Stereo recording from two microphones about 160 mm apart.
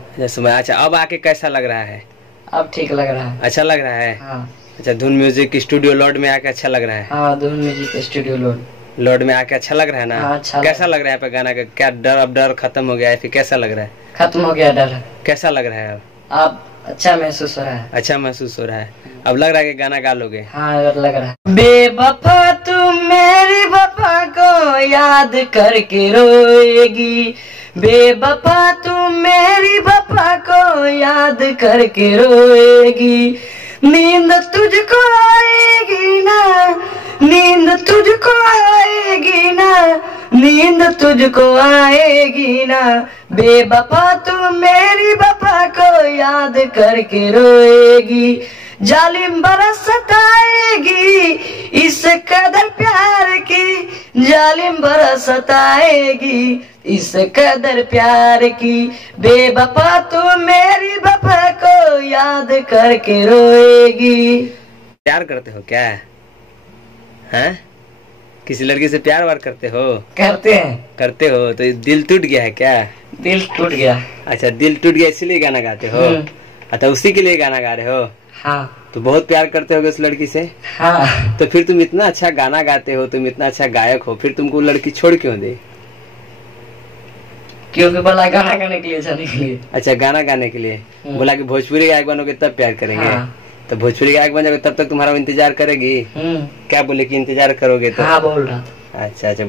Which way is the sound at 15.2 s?
70° left (ahead or behind).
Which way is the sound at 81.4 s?
40° left (ahead or behind).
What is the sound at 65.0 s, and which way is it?
A man's voice, 70° left (ahead or behind).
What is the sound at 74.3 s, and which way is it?
A man's voice, 40° left (ahead or behind).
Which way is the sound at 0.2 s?
70° left (ahead or behind).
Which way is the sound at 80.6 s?
5° left (ahead or behind).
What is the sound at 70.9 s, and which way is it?
A man's voice, 70° left (ahead or behind).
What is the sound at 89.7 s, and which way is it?
A man's voice, 35° left (ahead or behind).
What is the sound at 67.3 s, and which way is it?
A man's voice, 75° left (ahead or behind).